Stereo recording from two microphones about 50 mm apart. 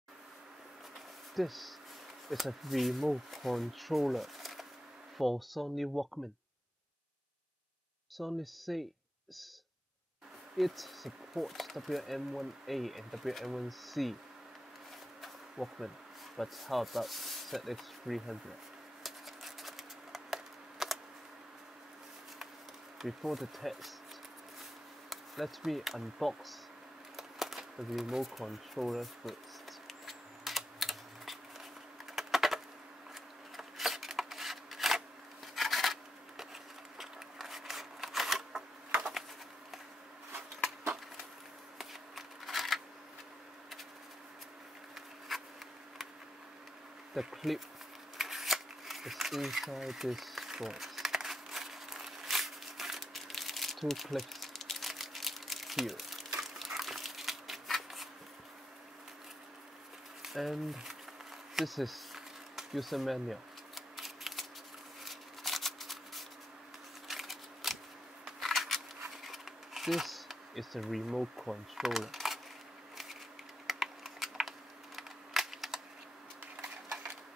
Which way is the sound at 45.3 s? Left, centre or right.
Centre.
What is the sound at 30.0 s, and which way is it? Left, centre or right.
Typing, centre.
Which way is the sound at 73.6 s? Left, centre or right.
Centre.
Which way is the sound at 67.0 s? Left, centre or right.
Centre.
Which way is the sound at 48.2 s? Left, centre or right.
Centre.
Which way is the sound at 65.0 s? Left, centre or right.
Centre.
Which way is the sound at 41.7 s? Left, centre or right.
Centre.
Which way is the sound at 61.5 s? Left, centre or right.
Centre.